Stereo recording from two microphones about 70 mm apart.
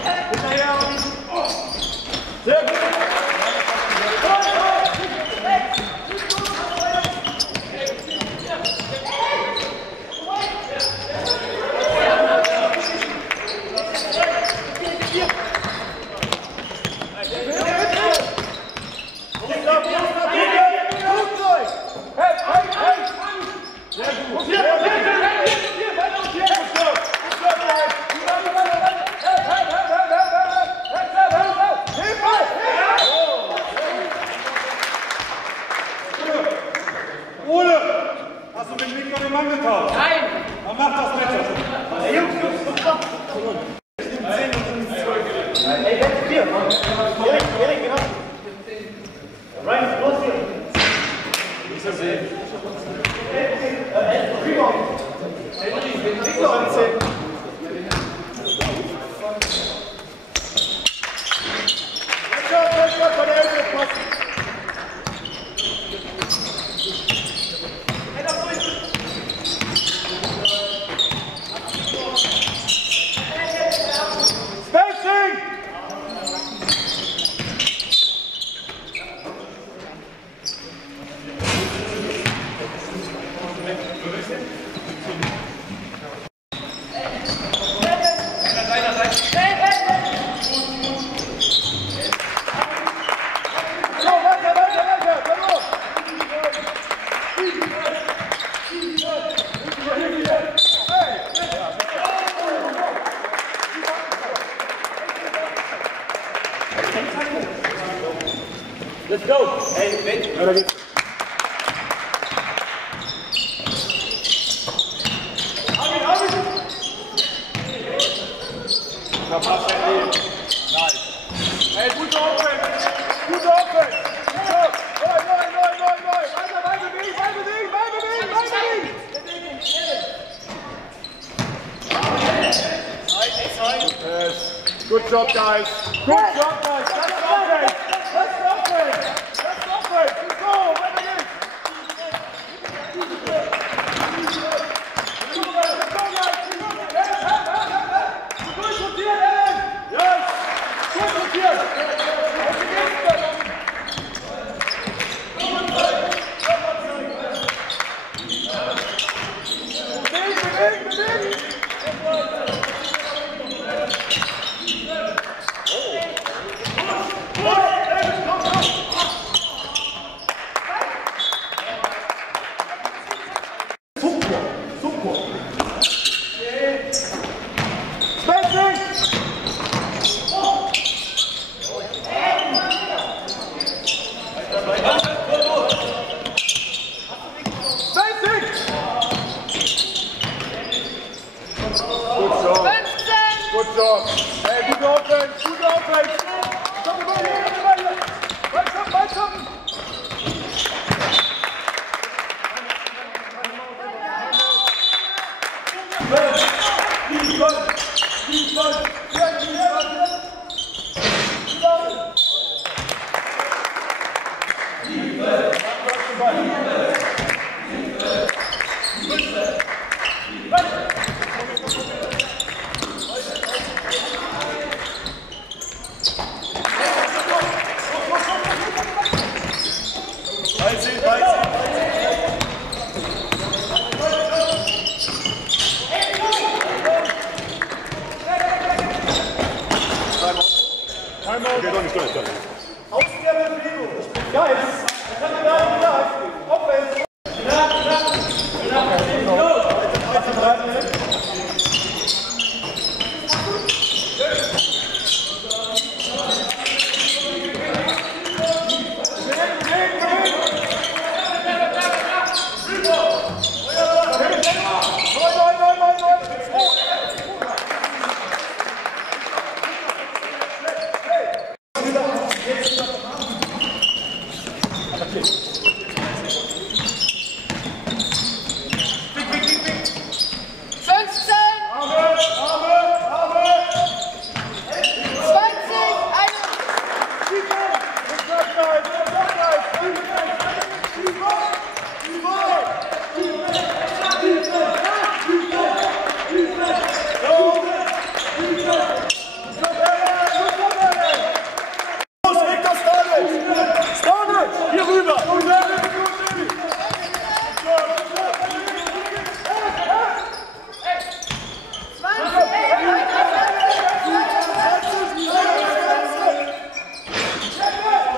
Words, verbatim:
Sehr gut. Hast du mich nicht von dem Mann getaucht? Nein! Dann mach das bitte! Jungs, Jungs, komm! Ich nehme zehn und sind zwölf. Ey, wer ist hier? Erik, Erik, genau! Ryan, ist los hier! Nicht so sehen. Let's go! Hey, Ben! Ja, geht's. Armin, Armin! Da passt der Leben. Nice. Hey, gute Offense! Gute Offense! Neu, neu, neu, neu, neu! Weiter, weiter, bewegen, weiter, bewegen, weiter, bewegen, weiter, bewegen! Yes. Good job, guys! Good job, guys! That's offense! That's offense! That's offense! Let's go! Weiter geht's! 속고, 속고. 스페이싱! Good job. Hey, good offense, good offense. Come on, here, come on. Fight up, fight up. Keep going, keep going. Yeah, keep going. Keep going. Keep going. Okay, don't go, don't go. Ausgabe Video. Guys, ich hab gerade gesagt, Offense. Ja, ja.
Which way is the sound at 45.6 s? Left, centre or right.
Centre.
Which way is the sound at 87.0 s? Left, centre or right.
Centre.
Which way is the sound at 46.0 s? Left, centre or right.
Centre.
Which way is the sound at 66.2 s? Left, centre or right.
Centre.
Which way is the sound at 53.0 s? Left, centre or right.
Centre.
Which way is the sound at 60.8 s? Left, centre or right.
Centre.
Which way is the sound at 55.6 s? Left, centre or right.
Centre.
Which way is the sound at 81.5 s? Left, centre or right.
Centre.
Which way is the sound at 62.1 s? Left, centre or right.
Centre.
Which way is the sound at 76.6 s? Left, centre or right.
Centre.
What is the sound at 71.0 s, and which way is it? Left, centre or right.
Basketball bounce, centre.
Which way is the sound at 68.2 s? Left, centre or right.
Centre.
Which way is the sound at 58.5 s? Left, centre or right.
Right.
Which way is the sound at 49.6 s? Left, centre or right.
Centre.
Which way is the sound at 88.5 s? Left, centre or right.
Centre.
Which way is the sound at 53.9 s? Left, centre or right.
Centre.